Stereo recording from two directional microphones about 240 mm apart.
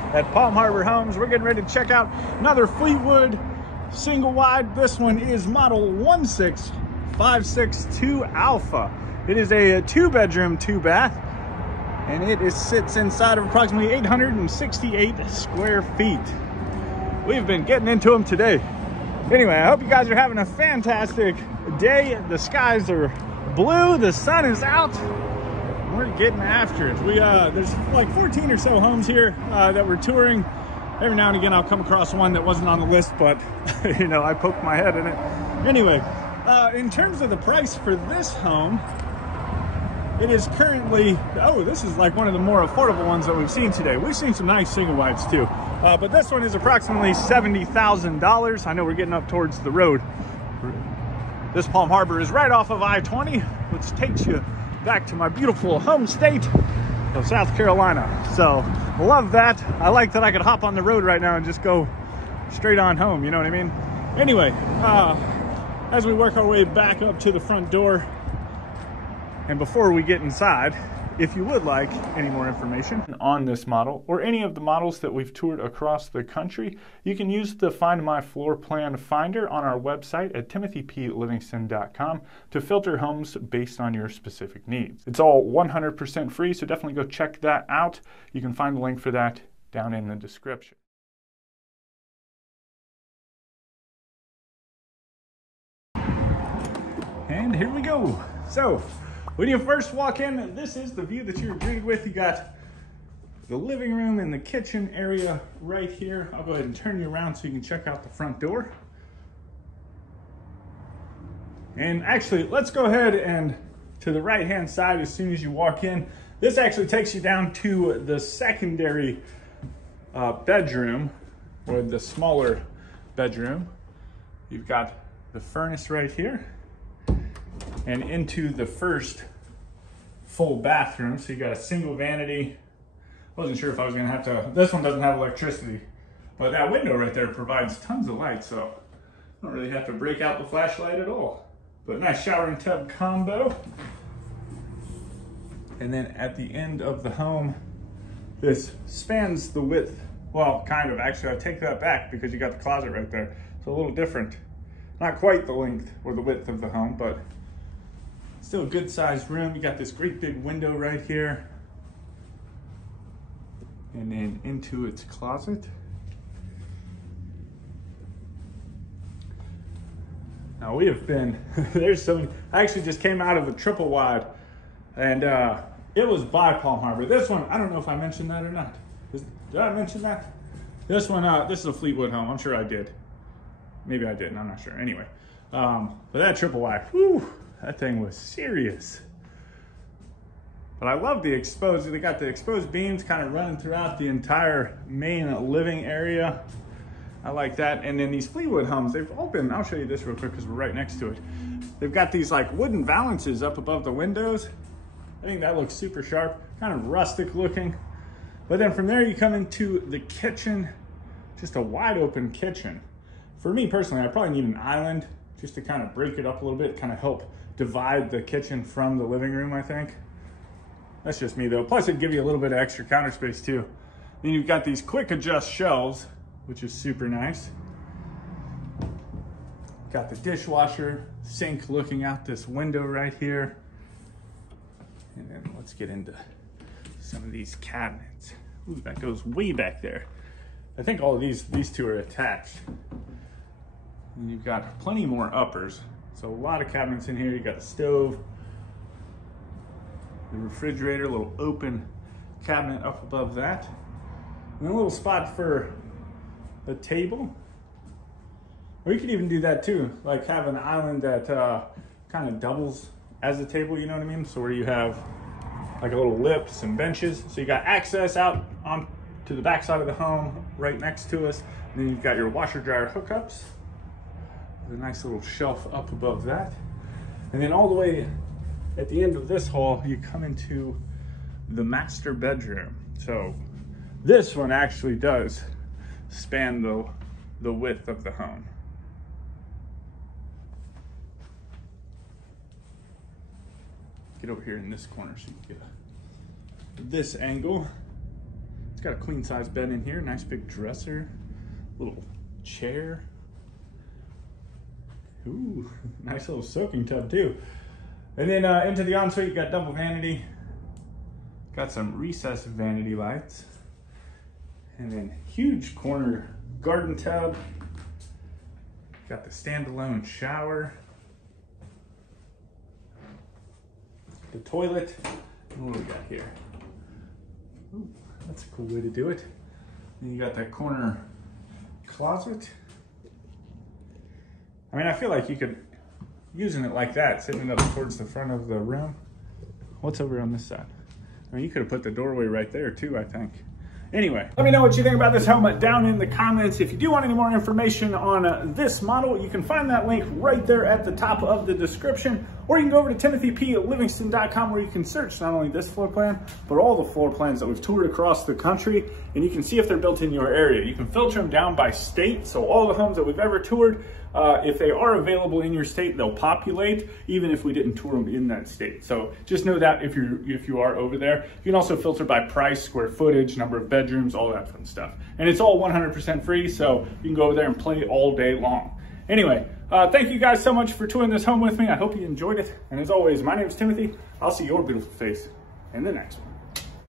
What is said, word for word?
At Palm Harbor Homes, we're getting ready to check out another Fleetwood single wide. This one is model one six five six two Alpha. It is a two bedroom, two bath, and it is, sits inside of approximately eight hundred sixty-eight square feet. We've been getting into them today. Anyway, I hope you guys are having a fantastic day. The skies are blue, the sun is out. We're getting after it. We uh, there's like fourteen or so homes here uh, that we're touring. Every now and again, I'll come across one that wasn't on the list, but you know, I poked my head in it. Anyway, uh, in terms of the price for this home, it is currently, oh, this is like one of the more affordable ones that we've seen today. We've seen some nice single wides too, uh, but this one is approximately seventy thousand dollars. I know we're getting up towards the road. This Palm Harbor is right off of I twenty, which takes you back to my beautiful home state of South Carolina. So love that. I like that I could hop on the road right now and just go straight on home, you know what I mean? Anyway, uh, as we work our way back up to the front door, and before we get inside, if you would like any more information on this model or any of the models that we've toured across the country, you can use the Find My Floor Plan Finder on our website at timothy p livingston dot com to filter homes based on your specific needs. It's all one hundred percent free, so definitely go check that out. You can find the link for that down in the description. And here we go. So, when you first walk in, this is the view that you're greeted with. You got the living room and the kitchen area right here. I'll go ahead and turn you around so you can check out the front door. And actually, let's go ahead and to the right-hand side as soon as you walk in. This actually takes you down to the secondary uh, bedroom, or the smaller bedroom. You've got the furnace right here, and into the first full bathroom. So you got a single vanity. I wasn't sure if I was gonna have to, this one doesn't have electricity, but that window right there provides tons of light, so I don't really have to break out the flashlight at all. But nice shower and tub combo. And then at the end of the home, this spans the width, well, kind of, actually, I take that back because you got the closet right there. So a little different. Not quite the length or the width of the home, but still a good sized room. You got this great big window right here. And then into its closet. Now we have been, there's so many, I actually just came out of a triple wide and uh, it was by Palm Harbor. This one, I don't know if I mentioned that or not. Did I mention that? This one, uh, this is a Fleetwood home. I'm sure I did. Maybe I didn't, I'm not sure. Anyway, um, but that triple wide, whew, that thing was serious. But I love the exposed, they got the exposed beams kind of running throughout the entire main living area. I like that. And then these Fleetwood homes, they've all been, I'll show you this real quick because we're right next to it. They've got these like wooden valances up above the windows. I think that looks super sharp, kind of rustic looking. But then from there you come into the kitchen, just a wide open kitchen. For me personally, I probably need an island just to kind of break it up a little bit, kind of help divide the kitchen from the living room, I think. That's just me though. Plus it'd give you a little bit of extra counter space too. Then you've got these quick adjust shelves, which is super nice. Got the dishwasher, sink looking out this window right here. And then let's get into some of these cabinets. Ooh, that goes way back there. I think all of these, these two are attached. And you've got plenty more uppers. So a lot of cabinets in here. You got the stove, the refrigerator, a little open cabinet up above that. And a little spot for a table. Or you could even do that too, like have an island that uh, kind of doubles as a table, you know what I mean? So where you have like a little lip, some benches. So you got access out on to the back side of the home right next to us. And then you've got your washer dryer hookups. A nice little shelf up above that. And then all the way at the end of this hall, you come into the master bedroom. So this one actually does span the, the width of the home. Get over here in this corner so you can get a, this angle. It's got a queen size bed in here, nice big dresser, little chair. Ooh, nice little soaking tub too. And then uh, into the ensuite, you got double vanity. Got some recessed vanity lights. And then huge corner garden tub. Got the standalone shower. The toilet. And what do we got here? Ooh, that's a cool way to do it. Then you got that corner closet. I mean, I feel like you could, using it like that, sitting it up towards the front of the room. What's over on this side? I mean, you could have put the doorway right there too, I think. Anyway, let me know what you think about this helmet down in the comments. If you do want any more information on uh, this model, you can find that link right there at the top of the description, or you can go over to timothy p livingston dot com where you can search not only this floor plan, but all the floor plans that we've toured across the country, and you can see if they're built in your area. You can filter them down by state, so all the homes that we've ever toured, Uh, if they are available in your state, they'll populate, even if we didn't tour them in that state. So just know that if you're if you are over there. You can also filter by price, square footage, number of bedrooms, all that fun stuff. And it's all one hundred percent free, so you can go over there and play all day long. Anyway, uh, thank you guys so much for touring this home with me. I hope you enjoyed it. And as always, my name is Timothy. I'll see your beautiful face in the next one.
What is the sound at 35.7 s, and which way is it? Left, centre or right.
Speech, left.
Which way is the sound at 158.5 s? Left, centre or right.
Centre.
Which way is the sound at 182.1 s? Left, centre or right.
Centre.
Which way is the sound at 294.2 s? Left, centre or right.
Centre.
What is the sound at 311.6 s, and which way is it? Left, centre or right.
A man's voice, centre.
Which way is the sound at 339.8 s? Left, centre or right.
Centre.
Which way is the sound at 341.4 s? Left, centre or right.
Centre.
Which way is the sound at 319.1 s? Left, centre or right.
Centre.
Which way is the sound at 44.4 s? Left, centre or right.
Left.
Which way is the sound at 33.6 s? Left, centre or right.
Centre.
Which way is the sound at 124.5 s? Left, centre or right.
Centre.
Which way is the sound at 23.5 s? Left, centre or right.
Centre.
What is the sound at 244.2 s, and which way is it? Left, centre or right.
Speech, centre.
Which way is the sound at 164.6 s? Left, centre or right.
Centre.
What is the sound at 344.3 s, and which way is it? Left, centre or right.
A man's voice, centre.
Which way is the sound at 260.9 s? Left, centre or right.
Centre.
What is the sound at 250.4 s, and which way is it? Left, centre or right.
A man's voice, centre.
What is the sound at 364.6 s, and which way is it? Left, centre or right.
A man's voice, centre.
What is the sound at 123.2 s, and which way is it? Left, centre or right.
Speech, centre.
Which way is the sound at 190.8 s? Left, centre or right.
Centre.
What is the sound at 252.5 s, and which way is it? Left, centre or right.
A man's voice, centre.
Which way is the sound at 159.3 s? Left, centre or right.
Left.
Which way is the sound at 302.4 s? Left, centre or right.
Left.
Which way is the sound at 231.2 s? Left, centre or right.
Centre.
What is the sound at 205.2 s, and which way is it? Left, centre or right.
Speech, left.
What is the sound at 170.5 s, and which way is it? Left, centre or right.
A man's voice, centre.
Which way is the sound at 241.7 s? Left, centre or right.
Centre.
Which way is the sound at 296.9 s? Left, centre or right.
Left.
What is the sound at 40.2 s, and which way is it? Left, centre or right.
Speech, left.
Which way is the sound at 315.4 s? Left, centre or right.
Centre.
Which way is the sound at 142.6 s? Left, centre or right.
Centre.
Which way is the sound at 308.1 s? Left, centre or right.
Centre.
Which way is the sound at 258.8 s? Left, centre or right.
Centre.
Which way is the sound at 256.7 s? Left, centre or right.
Centre.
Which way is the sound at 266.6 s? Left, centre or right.
Centre.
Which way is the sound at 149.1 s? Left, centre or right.
Centre.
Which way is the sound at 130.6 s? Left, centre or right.
Centre.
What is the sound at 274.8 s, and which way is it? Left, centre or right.
Speech, centre.